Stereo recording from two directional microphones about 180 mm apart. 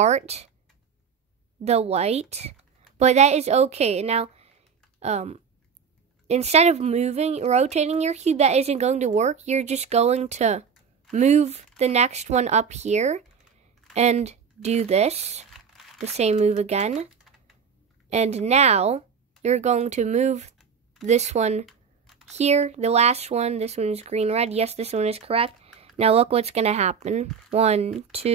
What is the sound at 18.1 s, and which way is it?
Speech, 40° right (ahead or behind).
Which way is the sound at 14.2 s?
40° right (ahead or behind).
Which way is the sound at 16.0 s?
35° right (ahead or behind).